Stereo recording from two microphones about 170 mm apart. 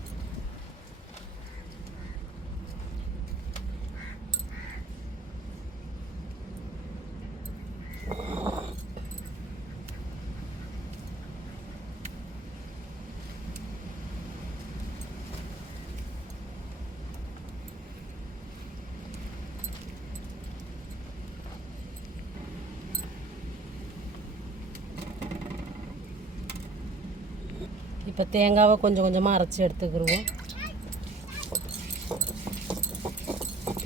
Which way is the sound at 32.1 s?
5° right (ahead or behind).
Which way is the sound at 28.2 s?
45° right (ahead or behind).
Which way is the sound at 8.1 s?
40° right (ahead or behind).